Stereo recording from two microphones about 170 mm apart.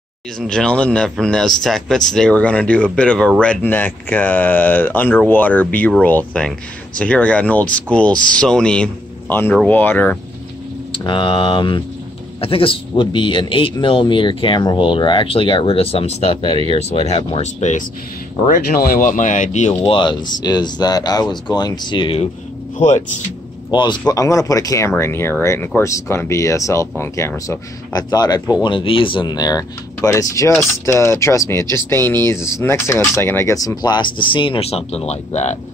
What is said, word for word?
Ladies and gentlemen, Nev from Nev's Tech Bits. Today we're going to do a bit of a redneck uh, underwater B-roll thing. So here I got an old school Sony underwater. Um, I think this would be an eight millimeter camera holder. I actually got rid of some stuff out of here so I'd have more space. Originally what my idea was is that I was going to put... Well, I was, I'm going to put a camera in here, right? And of course it's going to be a cell phone camera. So I thought I'd put one of these in there. But it's just, uh, trust me, it just ain't easy. So the next thing I was thinking, I get some plasticine or something like that.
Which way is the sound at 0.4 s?
5° left (ahead or behind).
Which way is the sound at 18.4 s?
60° left (ahead or behind).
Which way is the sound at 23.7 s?
25° left (ahead or behind).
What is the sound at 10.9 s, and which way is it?
A man's voice, 30° left (ahead or behind).